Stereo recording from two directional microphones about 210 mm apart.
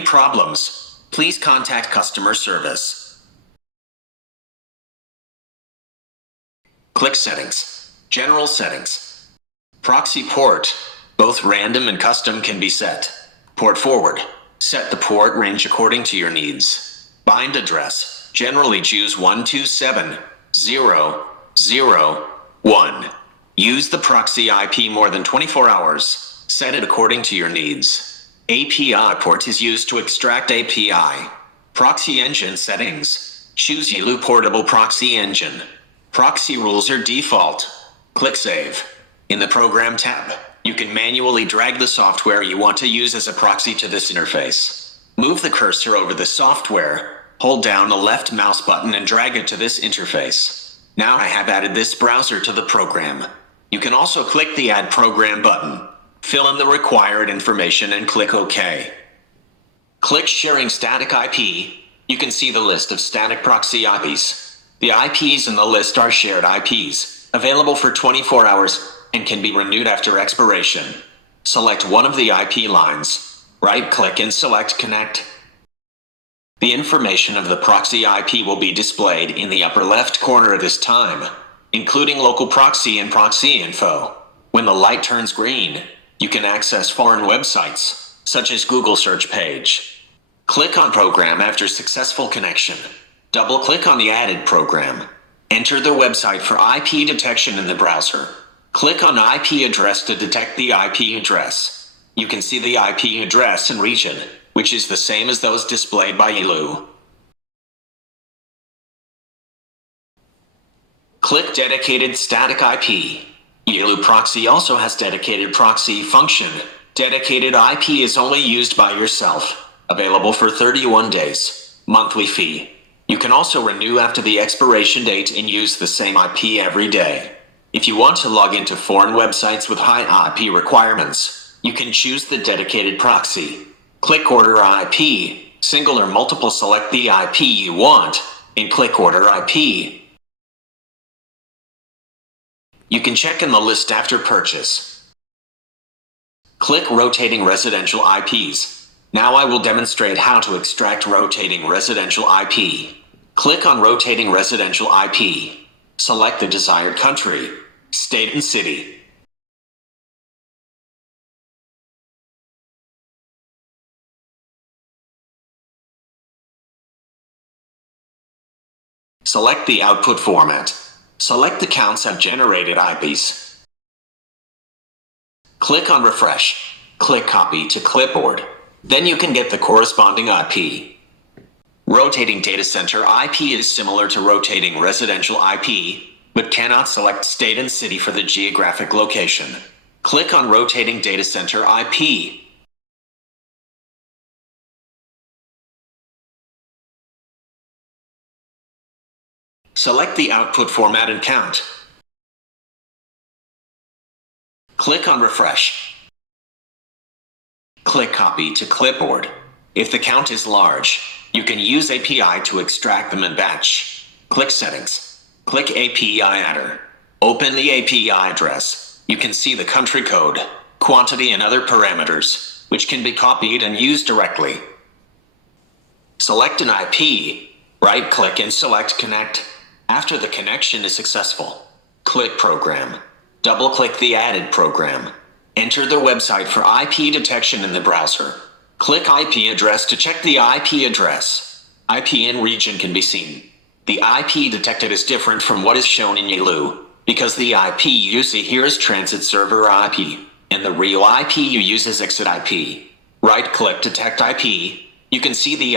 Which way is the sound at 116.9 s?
25° left (ahead or behind).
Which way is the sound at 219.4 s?
35° left (ahead or behind).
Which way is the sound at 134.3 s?
25° left (ahead or behind).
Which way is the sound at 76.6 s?
30° left (ahead or behind).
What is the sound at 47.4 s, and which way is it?
A man's voice, 35° left (ahead or behind).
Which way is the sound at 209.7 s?
35° left (ahead or behind).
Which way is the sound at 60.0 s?
30° left (ahead or behind).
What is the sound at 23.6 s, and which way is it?
Speech, 35° left (ahead or behind).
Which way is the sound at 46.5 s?
35° left (ahead or behind).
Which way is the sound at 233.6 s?
30° left (ahead or behind).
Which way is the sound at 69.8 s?
30° left (ahead or behind).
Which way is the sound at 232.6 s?
30° left (ahead or behind).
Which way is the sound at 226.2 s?
30° left (ahead or behind).